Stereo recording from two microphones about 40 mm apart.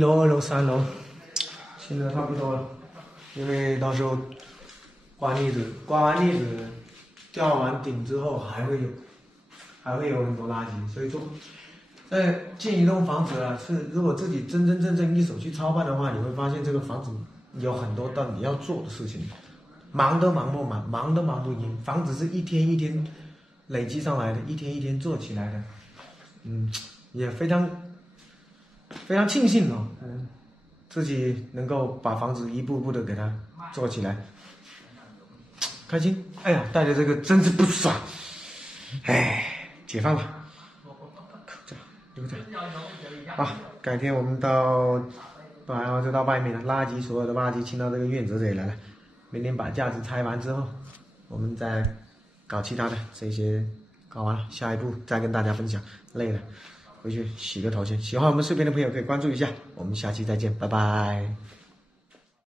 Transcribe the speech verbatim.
楼二楼三楼，现在差不多了，因为到时候刮腻子，刮完腻子，吊完顶之后还会有，还会有很多垃圾，所以说，在建一栋房子啊，是如果自己真真正正一手去操办的话，你会发现这个房子有很多道你要做的事情，忙都忙不完，忙都忙不赢，房子是一天一天累积上来的，一天一天做起来的，嗯，也非常。 非常庆幸哦，嗯，自己能够把房子一步步的给它做起来，开心。哎呀，带着这个真是不爽，哎，解放吧，这样就这样。好，改天我们到，然后就到外面了，垃圾所有的垃圾清到这个院子这里来了。明天把架子拆完之后，我们再搞其他的，这些搞完了，下一步再跟大家分享。累了。 回去洗个头先。喜欢我们视频的朋友可以关注一下，我们下期再见，拜拜。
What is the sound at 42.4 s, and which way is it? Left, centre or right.
A man's voice, centre.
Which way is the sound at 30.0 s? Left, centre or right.
Centre.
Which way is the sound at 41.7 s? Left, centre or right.
Centre.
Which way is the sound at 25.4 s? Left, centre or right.
Centre.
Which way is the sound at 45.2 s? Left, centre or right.
Centre.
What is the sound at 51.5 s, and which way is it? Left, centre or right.
A man's voice, centre.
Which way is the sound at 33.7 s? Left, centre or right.
Centre.